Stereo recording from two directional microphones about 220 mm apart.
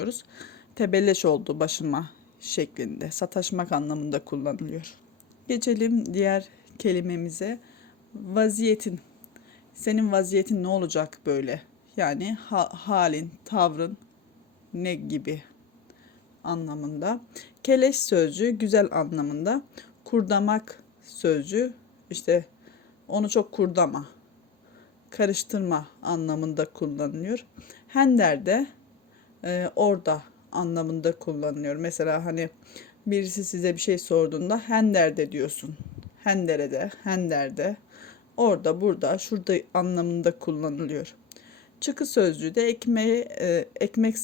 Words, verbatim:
kullanıyoruz. Tebelleş oldu başıma şeklinde, sataşmak anlamında kullanılıyor. Geçelim diğer kelimemize. Vaziyetin. Senin vaziyetin ne olacak böyle? Yani ha, halin, tavrın ne gibi anlamında. Keleş sözcüğü güzel anlamında. Kurdamak sözcüğü işte onu çok kurdama, karıştırma anlamında kullanılıyor. Hender de e, orada anlamında kullanılıyor. Mesela hani birisi size bir şey sorduğunda henderde diyorsun. Henderede, henderde, orada, burada, şurada anlamında kullanılıyor. Çıkı sözcüğü de ekmeği, e, ekmek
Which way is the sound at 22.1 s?
45° left (ahead or behind).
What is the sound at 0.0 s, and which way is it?
Speech, 50° left (ahead or behind).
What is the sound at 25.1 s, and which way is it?
Speech, 45° left (ahead or behind).